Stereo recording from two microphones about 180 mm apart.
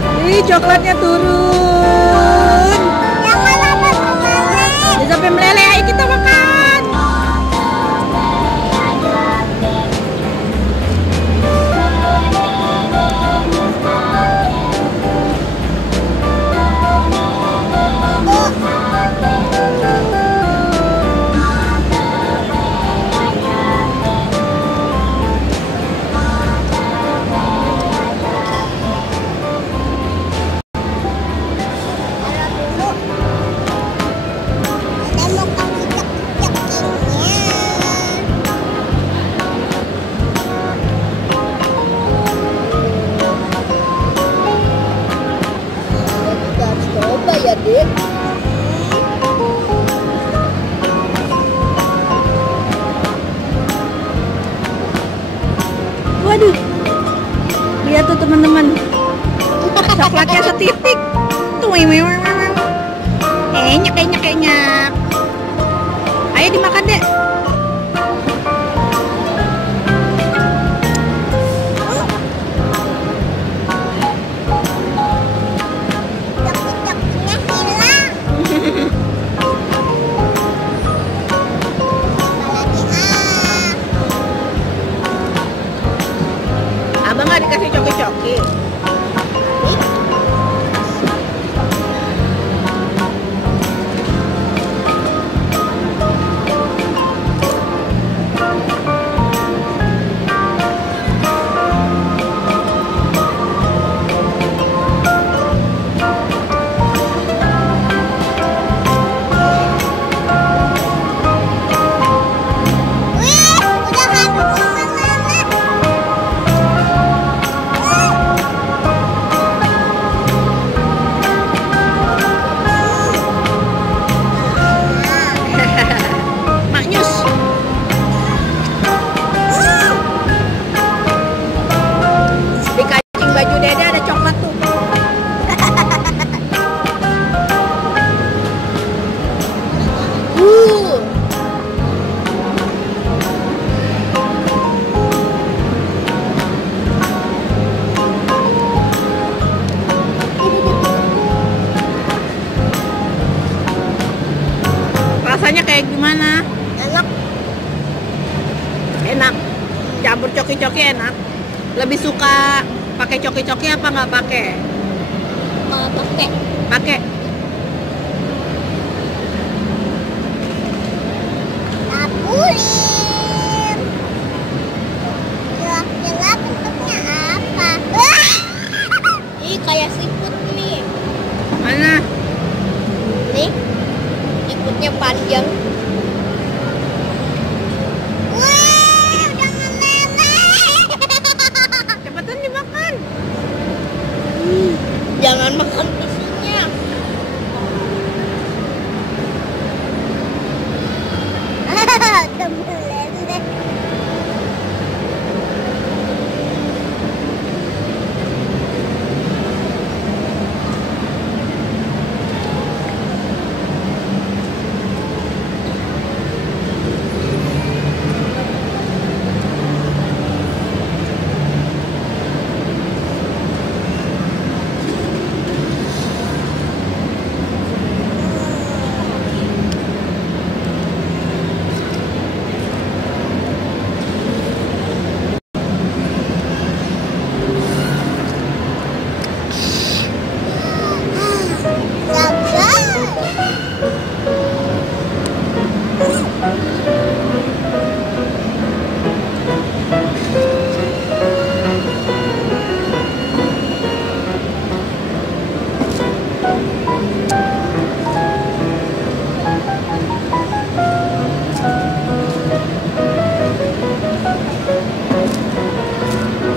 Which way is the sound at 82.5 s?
20° right (ahead or behind).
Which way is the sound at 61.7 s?
5° right (ahead or behind).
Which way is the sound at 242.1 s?
20° right (ahead or behind).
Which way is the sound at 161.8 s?
5° left (ahead or behind).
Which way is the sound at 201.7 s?
5° right (ahead or behind).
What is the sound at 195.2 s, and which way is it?
Vehicle, 35° left (ahead or behind).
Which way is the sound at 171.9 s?
5° right (ahead or behind).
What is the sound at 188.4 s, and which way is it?
Music, 40° right (ahead or behind).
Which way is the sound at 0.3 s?
Centre (ahead or behind).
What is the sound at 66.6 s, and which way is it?
Music, 5° right (ahead or behind).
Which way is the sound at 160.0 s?
10° left (ahead or behind).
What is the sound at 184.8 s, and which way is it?
Vehicle, 5° right (ahead or behind).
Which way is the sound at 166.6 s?
5° left (ahead or behind).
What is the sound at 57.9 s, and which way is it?
Speech, 5° right (ahead or behind).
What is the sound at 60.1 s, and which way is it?
Speech, 5° right (ahead or behind).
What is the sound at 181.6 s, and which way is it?
Boat, centre (ahead or behind).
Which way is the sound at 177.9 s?
5° right (ahead or behind).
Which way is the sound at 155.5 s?
5° left (ahead or behind).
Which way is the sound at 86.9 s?
Centre (ahead or behind).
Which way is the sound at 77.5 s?
10° right (ahead or behind).